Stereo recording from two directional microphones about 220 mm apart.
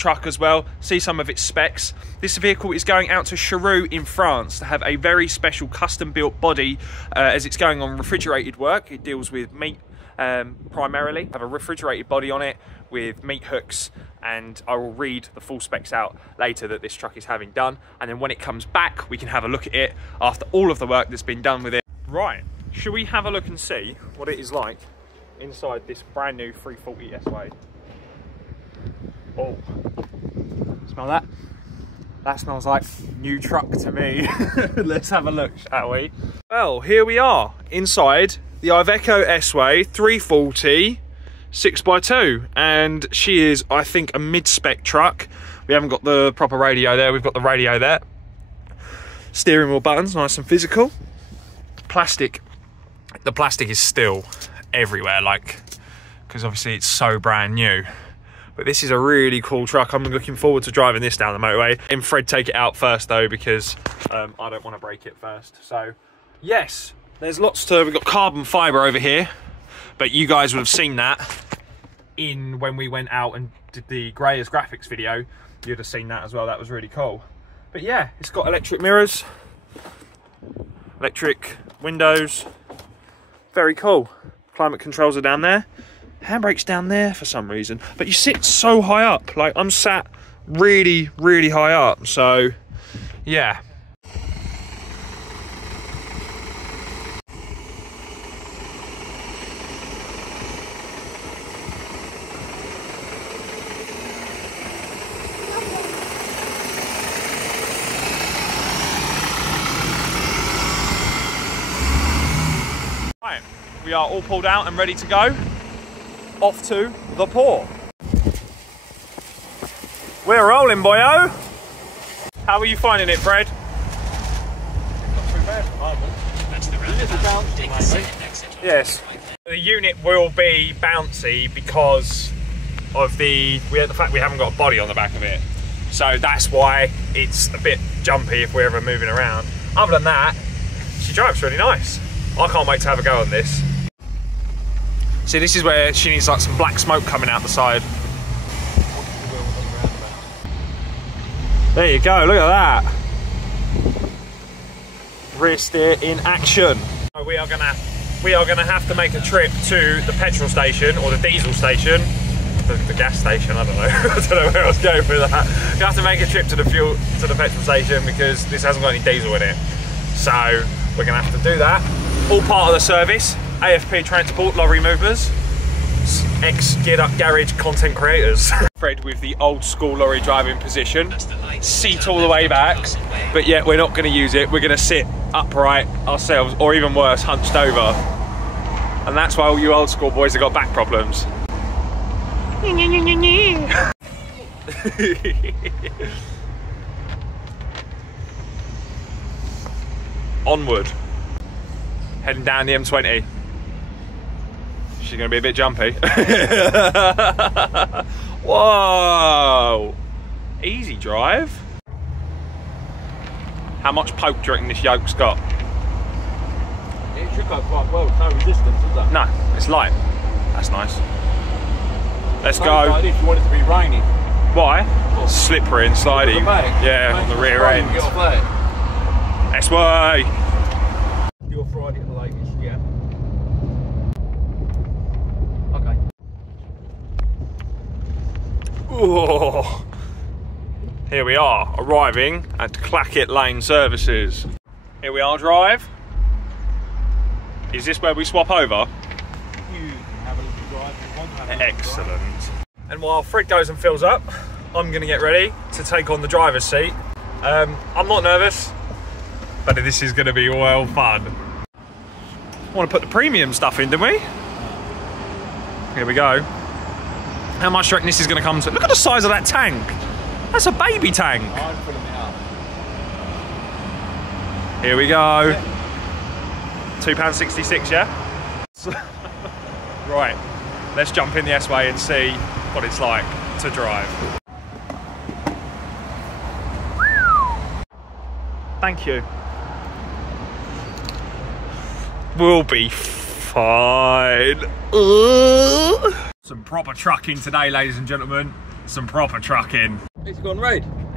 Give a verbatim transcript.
truck as well, see some of its specs. This vehicle is going out to Charroux in France to have a very special custom built body uh, as it's going on refrigerated work. It deals with meat um, primarily. Have a refrigerated body on it with meat hooks, and I will read the full specs out later that this truck is having done, and then when it comes back we can have a look at it after all of the work that's been done with it. Right, should we have a look and see what it is like inside this brand new three forty S Y? Oh, smell that? That smells like new truck to me. Let's have a look, shall we? Well, here we are inside the Iveco S-Way three forty six by two, and she is, I think, a mid-spec truck. We haven't got the proper radio there, we've got the radio there. Steering wheel buttons, nice and physical. Plastic, the plastic is still everywhere, like, because obviously it's so brand new. But this is a really cool truck. I'm looking forward to driving this down the motorway. And Fred, take it out first though, because um, I don't want to break it first. So yes, there's lots to, we've got carbon fibre over here, but you guys would have seen that in when we went out and did the Greyers graphics video. You'd have seen that as well. That was really cool. But yeah, it's got electric mirrors, electric windows, very cool. Climate controls are down there. Handbrake's down there for some reason, but you sit so high up. Like, I'm sat really, really high up, so yeah. Right, we are all pulled out and ready to go. Off to the port. We're rolling, boyo. How are you finding it, Fred? Not too bad at the moment. That's the roundabout. Yes. The unit will be bouncy because of the, we, the fact we haven't got a body on the back of it. So that's why it's a bit jumpy if we're ever moving around. Other than that, she drives really nice. I can't wait to have a go on this. See, this is where she needs like some black smoke coming out the side. There you go, look at that. rear steer in action. We are gonna we are gonna have to make a trip to the petrol station or the diesel station, the, the gas station. I don't know. I don't know where I was going with that. We have to make a trip to the fuel to the petrol station because this hasn't got any diesel in it. So we're gonna have to do that. All part of the service. A F P Transport Lorry Movers, ex Geared Up Garage content creators. Fred with the old school lorry driving position, seat all the way back, but yet we're not going to use it. We're going to sit upright ourselves, or even worse, hunched over. And that's why all you old school boys have got back problems. Onward. Heading down the M twenty. She's going to be a bit jumpy. Whoa! Easy drive. How much poke do you reckon this yoke's got? It should go quite well, no resistance, is that? No, it's light. That's nice. Let's go. Like if you want it to be rainy. Why? Oh. Slippery and slidey. Yeah, on the rear end. That's why. You're Friday at the latest, yeah. Okay. Oh. Here we are, arriving at Clackett Lane Services. Here we are, drive. Is this where we swap over? You can have a little drive if you want to have a little Excellent. Drive. And while Fred goes and fills up, I'm going to get ready to take on the driver's seat. Um, I'm not nervous, but this is going to be well fun. I want to put the premium stuff in, didn't we? Here we go. How much do you reckon this is going to come to? Look at the size of that tank. That's a baby tank. I'm filling it up. Here we go. Yeah. two pounds sixty-six, yeah? Right, let's jump in the S-Way and see what it's like to drive. Thank you. We'll be fine. Uh. Some proper trucking today, ladies and gentlemen. Some proper trucking. It's gone red.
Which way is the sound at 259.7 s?
5° right (ahead or behind).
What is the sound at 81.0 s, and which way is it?
Speech, 5° left (ahead or behind).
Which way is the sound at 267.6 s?
10° left (ahead or behind).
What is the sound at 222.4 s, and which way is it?
Speech, 10° left (ahead or behind).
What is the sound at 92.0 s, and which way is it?
Speech, 30° left (ahead or behind).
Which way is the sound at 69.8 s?
5° left (ahead or behind).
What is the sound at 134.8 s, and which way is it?
Speech, 25° right (ahead or behind).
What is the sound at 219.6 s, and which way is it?
Speech, 20° left (ahead or behind).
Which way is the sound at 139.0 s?
15° right (ahead or behind).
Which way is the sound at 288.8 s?
5° left (ahead or behind).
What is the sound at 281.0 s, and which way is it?
Speech, centre (ahead or behind).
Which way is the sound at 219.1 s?
10° left (ahead or behind).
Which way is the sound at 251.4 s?
10° left (ahead or behind).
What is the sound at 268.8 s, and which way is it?
Speech, 25° left (ahead or behind).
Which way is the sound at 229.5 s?
10° left (ahead or behind).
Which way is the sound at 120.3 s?
5° left (ahead or behind).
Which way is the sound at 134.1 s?
5° right (ahead or behind).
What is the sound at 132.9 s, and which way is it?
Speech, centre (ahead or behind).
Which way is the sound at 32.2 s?
15° right (ahead or behind).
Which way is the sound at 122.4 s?
5° left (ahead or behind).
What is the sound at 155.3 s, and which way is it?
Speech, 20° left (ahead or behind).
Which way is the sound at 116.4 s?
Centre (ahead or behind).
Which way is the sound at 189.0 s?
Centre (ahead or behind).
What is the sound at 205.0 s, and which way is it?
Speech, 5° left (ahead or behind).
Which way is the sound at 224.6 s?
10° left (ahead or behind).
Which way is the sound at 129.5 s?
10° right (ahead or behind).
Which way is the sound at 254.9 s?
5° right (ahead or behind).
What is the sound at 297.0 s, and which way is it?
Speech, 5° right (ahead or behind).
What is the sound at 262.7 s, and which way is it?
Speech, 10° left (ahead or behind).